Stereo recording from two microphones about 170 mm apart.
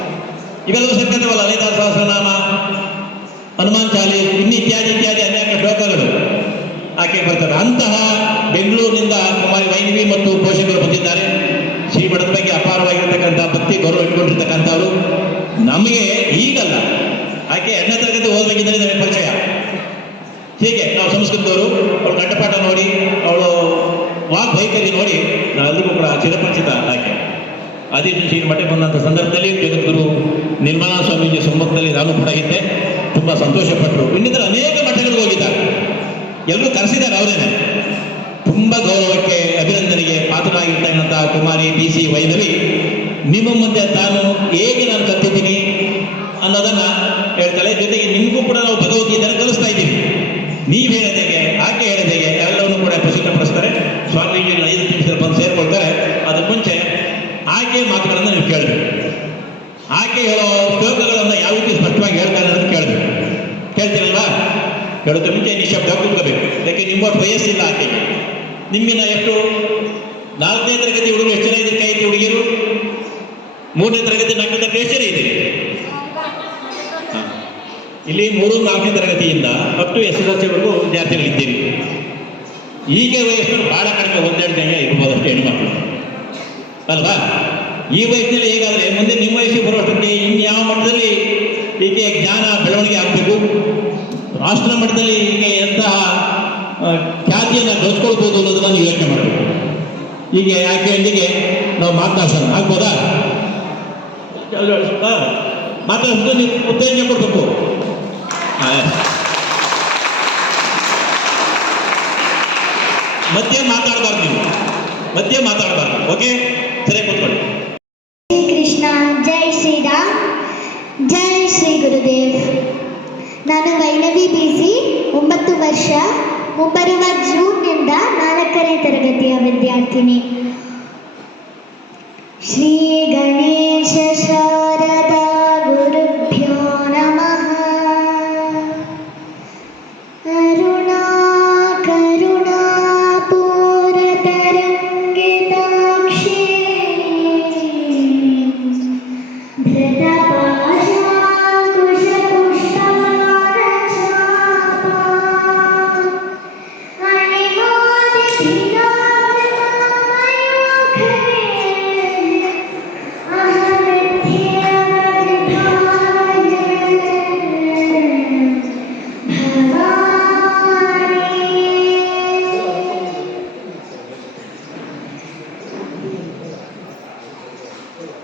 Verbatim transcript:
ಇವೆಲ್ಲವೂ ಸೇರ್ಕೊಂಡವಲ್ಲ ಲಲಿತಾ ಸಹಸ್ರನಾಮ, ಹನುಮಾನ್ ಚಾಲೀಸ್, ಇನ್ನು ಇತ್ಯಾದಿ ಇತ್ಯಾದಿ ಅನೇಕ ಶ್ಲೋಕಗಳು ಆಕೆ ಬರ್ತಾರೆ. ಅಂತಹ ಬೆಂಗಳೂರಿನಿಂದ ಕುಮಾರಿ ವೈಷ್ಣವಿ ಮತ್ತು ಪೋಷಕರು ಬಂದಿದ್ದಾರೆ. ಶ್ರೀಮಠದ ಬಗ್ಗೆ ಅಪಾರವಾಗಿರ್ತಕ್ಕಂಥ ಭಕ್ತಿ ಗೌರವ ಇಟ್ಕೊಂಡಿರ್ತಕ್ಕಂಥವ್ರು. ನಮಗೆ ಈಗಲ್ಲ, ಆಕೆ ಎರಡನೇ ತರಗತಿ ಓದಬೇಕಿದ್ದರೆ ನನಗೆ ಪರಿಚಯ. ಹೀಗೆ ನಾವು ಸಂಸ್ಕೃತದವರು, ಅವಳು ಕಂಠಪಾಠ ನೋಡಿ, ಅವಳು ವಾಕ್ ವೈಖರಿ ನೋಡಿ ನಾವೆಲ್ಲರಿಗೂ ಕೂಡ ಚಿರಪರಿಚಿತ ಆಕೆ. ಆದಿತ್ಯ ಶ್ರೀ ಮಠಕ್ಕೆ ಬಂದಂಥ ಸಂದರ್ಭದಲ್ಲಿ ಜಗದ್ಗುರು ನಿರ್ಮಲಾ ಸ್ವಾಮೀಜಿ ಸಮ್ಮುಖದಲ್ಲಿ ನಾನು ಕೂಡ ಇದ್ದೆ. ತುಂಬ ಸಂತೋಷಪಟ್ಟರು. ಇನ್ನಿತರ ಅನೇಕ ಮಠಗಳಿಗೆ ಹೋಗಿದ್ದಾರೆ, ಎಲ್ಲರೂ ಕರೆಸಿದ್ದಾರೆ ಅವರೇನೆ. ತುಂಬ ಗೌರವಕ್ಕೆ ಅಭಿನಂದನೆಗೆ ಪಾತ್ರರಾಗಿರ್ತಕ್ಕಂಥ ಕುಮಾರಿ ಬಿ ಸಿ ವೈಷ್ಣವಿ ನಿಮ್ಮ ಮುಂದೆ ತಾನು ಹೇಗೆ ನಾನು ಕಲ್ತಿದ್ದೀನಿ ಅನ್ನೋದನ್ನು ಹೇಳ್ತಾಳೆ. ಜೊತೆಗೆ ನಿಮಗೂ ಕೂಡ ನಾವು ಭಗವದ್ಗೀತೆಯನ್ನು ಕಲಿಸ್ತಾ ಇದ್ದೀವಿ, ನೀವು ಹೇಳೋದೇಗೆ ಆಕೆ ಹೇಳೋದೇಗೆ ಎಲ್ಲವನ್ನೂ ಕೂಡ ಪ್ರಸಿದ್ಧಪಡಿಸ್ತಾರೆ. ಸ್ವಾಮೀಜಿಗಳು ಐದು ನಿಮಿಷದಲ್ಲಿ ಬಂದು ಸೇರ್ಕೊಳ್ತಾರೆ. ಅದಕ್ಕೆ ಮುಂಚೆ ಆಕೆ ಮಾತುಗಳನ್ನು ನೀವು ಕೇಳಬೇಕು. ಆಕೆ ಹೇಳೋ ಶ್ಲೋಕಗಳನ್ನು ಯಾವ ರೀತಿ ಸ್ಪಷ್ಟವಾಗಿ ಹೇಳ್ತಾರೆ ಅನ್ನೋದನ್ನು ಕೇಳಬೇಕು. ಕೇಳ್ತೀರಲ್ವಾ? ಹೇಳೋದ್ರ ಮುಂಚೆ ನಿಶಬ್ದ ಕೂತ್ಕೋಬೇಕು. ಯಾಕೆ ನಿಮ್ಮಷ್ಟು ವಯಸ್ಸಿಲ್ಲ ಆಕೆ. ನಿಮ್ಮಿನ ಎಷ್ಟು ನಾಲ್ಕನೇ ತರಗತಿ ಹುಡುಗರು ಎಷ್ಟು ಜನ ಇದ್ದೀರಿ? ಕೈ ಐತಿ ಹುಡುಗಿರು. ಮೂರನೇ ತರಗತಿ ನಾಲ್ಕನೇ ತರಗತಿ ಎಷ್ಟು ಜನ ಇದ್ದೀರಿ? ಇಲ್ಲಿ ಮೂರು ನಾಲ್ಕನೇ ತರಗತಿಯಿಂದ up to S S L ಸಿವರೆಗೂ ವಿದ್ಯಾರ್ಥಿಗಳಿದ್ದೀರಿ. ಈಗ ವಯಸ್ಸಿನಲ್ಲಿ ಬಹಳ ಕಡಿಮೆ, ಒಂದೆರಡು ಜನ ಇರ್ಬೋದು ಅಷ್ಟು ಹೆಣ್ಮಕ್ಳು ಅಲ್ವಾ? ಈ ವಯಸ್ಸಿನಲ್ಲಿ ಹೇಗಾದರೆ ಮುಂದೆ ನಿಮ್ಮ ವಯಸ್ಸಿಗೆ ಬರುವಷ್ಟಕ್ಕೆ ಇನ್ಯಾವ ಮಟ್ಟದಲ್ಲಿ ಹೀಗೆ ಜ್ಞಾನ ಬೆಳವಣಿಗೆ ಆಗಬೇಕು, ರಾಷ್ಟ್ರ ಮಟ್ಟದಲ್ಲಿ ಹೀಗೆ ಎಂತಹ ಖ್ಯಾತಿಯನ್ನು ಗಳಿಸ್ಕೊಳ್ಬೋದು ಅನ್ನೋದನ್ನು ನೀವು ಯೋಚನೆ ಮಾಡಬೇಕು. ಹೀಗೆ ಆಕೆಯೊಂದಿಗೆ ನಾವು ಮಾತನಾಡ್ಸೋಣ, ಆಗ್ಬೋದಾ? ಮಾತಾಡಿಸ್ತು ನೀವು ಉತ್ತೇಜನ ಕೊಡಬೇಕು. ಮಧ್ಯೆ ಮಾತಾಡಬಾರ್ದು, ನೀವು ಮಧ್ಯೆ ಮಾತಾಡಬಾರ್ದು. ಓಕೆ, ಸರಿ, ಕೂತ್ಕೊಳ್ಳಿ. ಕೃಷ್ಣ, ಜೈ ಶ್ರೀರಾಮ್, ಜೈ ಶ್ರೀ ಗುರುದೇವ್. ನಾನು ವೈಷ್ಣವಿ ಬಿ ಸಿ, ಒಂಬತ್ತು ವರ್ಷ, ಮುಂಬರುವ ಜೂನ್ನಿಂದ ನಾಲ್ಕನೇ ತರಗತಿಯ ವಿದ್ಯಾರ್ಥಿನಿ. ಶ್ರೀ ಗಣೇಶ ಶಾರದಾ ಗುರುಭ್ಯೋ ನಮಃ. ಅರುಣಾ ಕರುಣಾ ಪೂರತರಂಗಿತಾಕ್ಷಿ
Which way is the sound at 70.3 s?
25° left (ahead or behind).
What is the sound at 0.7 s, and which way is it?
A man's voice, 20° left (ahead or behind).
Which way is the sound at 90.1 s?
20° left (ahead or behind).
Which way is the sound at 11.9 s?
25° left (ahead or behind).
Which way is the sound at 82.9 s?
25° left (ahead or behind).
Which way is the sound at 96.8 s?
30° left (ahead or behind).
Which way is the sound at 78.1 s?
50° right (ahead or behind).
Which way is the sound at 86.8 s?
25° left (ahead or behind).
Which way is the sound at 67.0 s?
20° left (ahead or behind).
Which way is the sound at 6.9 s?
20° left (ahead or behind).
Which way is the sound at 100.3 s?
25° left (ahead or behind).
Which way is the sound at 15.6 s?
25° left (ahead or behind).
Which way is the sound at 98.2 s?
25° left (ahead or behind).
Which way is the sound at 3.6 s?
20° left (ahead or behind).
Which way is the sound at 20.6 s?
20° left (ahead or behind).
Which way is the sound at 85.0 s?
30° left (ahead or behind).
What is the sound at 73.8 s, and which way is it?
A man's voice, 10° right (ahead or behind).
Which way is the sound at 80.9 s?
5° right (ahead or behind).